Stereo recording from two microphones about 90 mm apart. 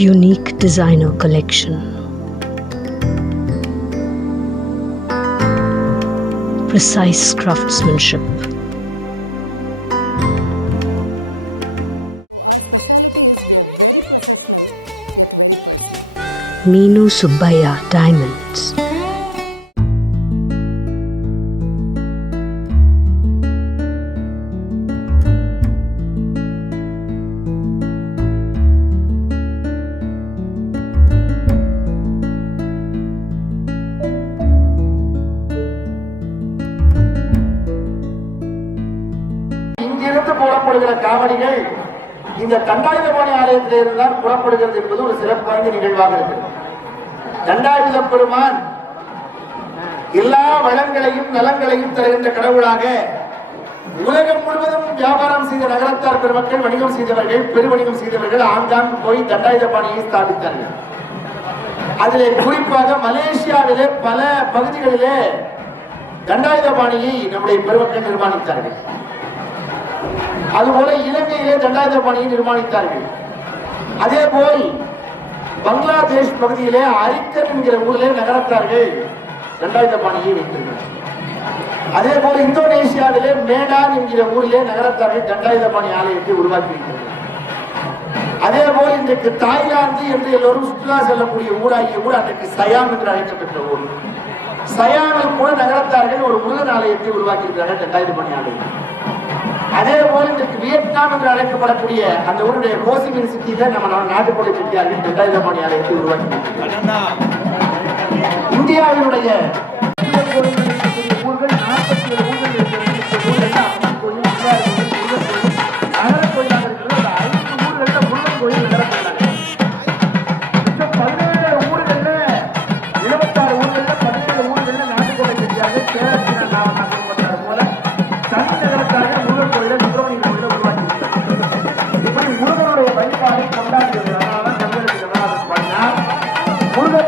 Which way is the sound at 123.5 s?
20° left (ahead or behind).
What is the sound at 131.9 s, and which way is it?
Music, 20° left (ahead or behind).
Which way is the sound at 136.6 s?
10° right (ahead or behind).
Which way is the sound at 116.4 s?
15° left (ahead or behind).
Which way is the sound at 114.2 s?
5° right (ahead or behind).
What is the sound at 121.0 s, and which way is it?
Music, 30° right (ahead or behind).